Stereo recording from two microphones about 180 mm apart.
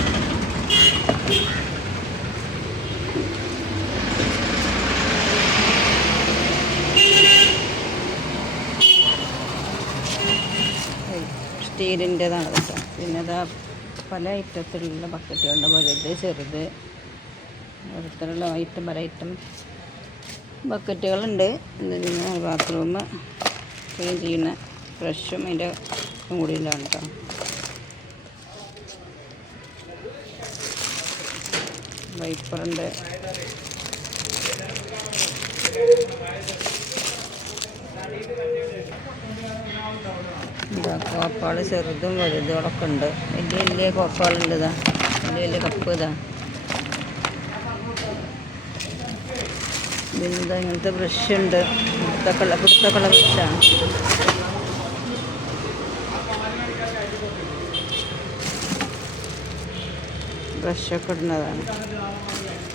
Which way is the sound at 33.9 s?
65° left (ahead or behind).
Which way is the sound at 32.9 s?
55° left (ahead or behind).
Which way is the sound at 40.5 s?
10° left (ahead or behind).